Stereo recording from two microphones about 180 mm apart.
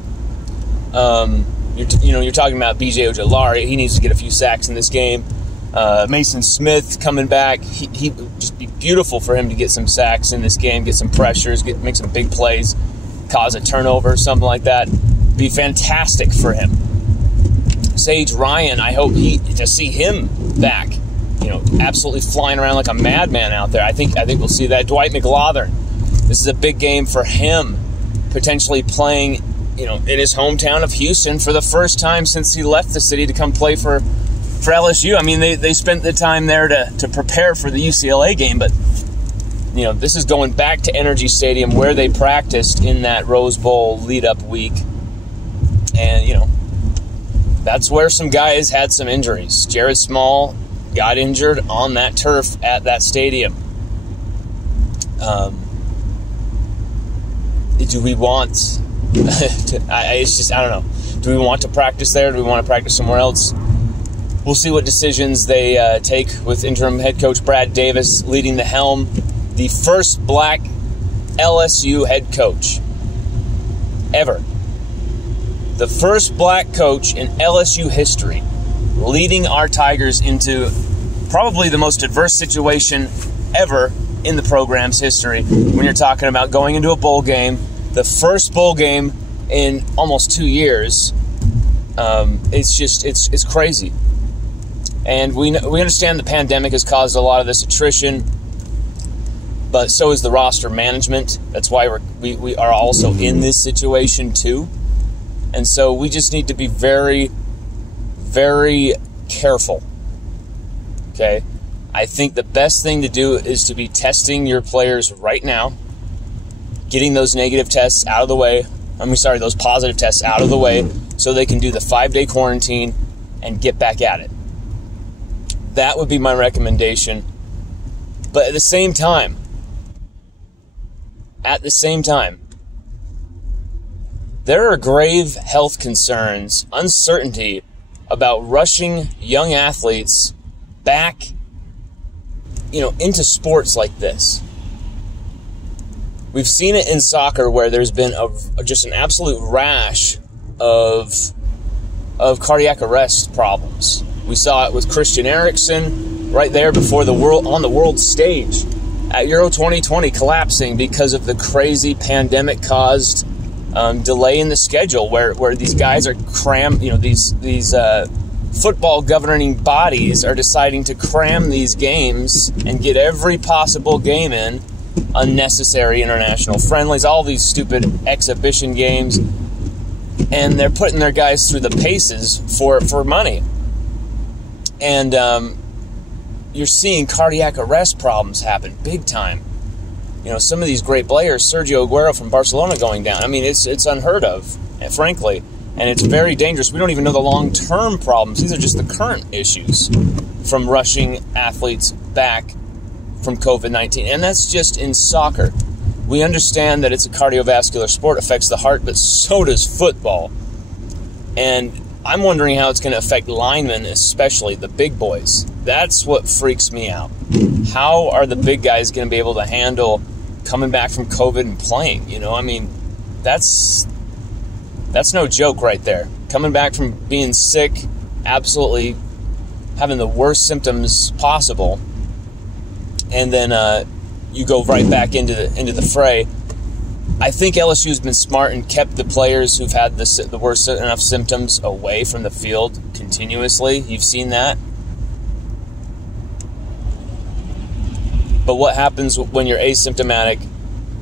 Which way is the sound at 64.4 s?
30° left (ahead or behind).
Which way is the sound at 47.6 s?
30° left (ahead or behind).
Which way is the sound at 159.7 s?
25° left (ahead or behind).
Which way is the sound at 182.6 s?
30° left (ahead or behind).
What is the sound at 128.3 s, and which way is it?
Speech, 30° left (ahead or behind).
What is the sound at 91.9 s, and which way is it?
Speech, 30° left (ahead or behind).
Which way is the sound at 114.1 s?
30° left (ahead or behind).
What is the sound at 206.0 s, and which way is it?
Speech, 30° left (ahead or behind).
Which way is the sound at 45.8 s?
30° left (ahead or behind).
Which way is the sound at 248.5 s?
30° left (ahead or behind).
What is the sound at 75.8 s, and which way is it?
Speech, 30° left (ahead or behind).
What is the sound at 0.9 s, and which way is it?
Speech, 25° left (ahead or behind).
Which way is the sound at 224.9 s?
30° left (ahead or behind).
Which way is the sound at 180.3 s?
25° left (ahead or behind).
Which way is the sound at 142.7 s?
30° left (ahead or behind).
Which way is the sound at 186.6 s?
30° left (ahead or behind).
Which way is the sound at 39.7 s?
30° left (ahead or behind).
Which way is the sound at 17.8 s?
30° left (ahead or behind).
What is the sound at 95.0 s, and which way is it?
Speech, 30° left (ahead or behind).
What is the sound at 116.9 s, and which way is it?
Speech, 30° left (ahead or behind).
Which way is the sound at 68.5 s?
30° left (ahead or behind).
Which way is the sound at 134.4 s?
30° left (ahead or behind).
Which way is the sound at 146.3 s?
30° left (ahead or behind).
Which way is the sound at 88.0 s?
30° left (ahead or behind).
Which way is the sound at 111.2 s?
30° left (ahead or behind).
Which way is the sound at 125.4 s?
30° left (ahead or behind).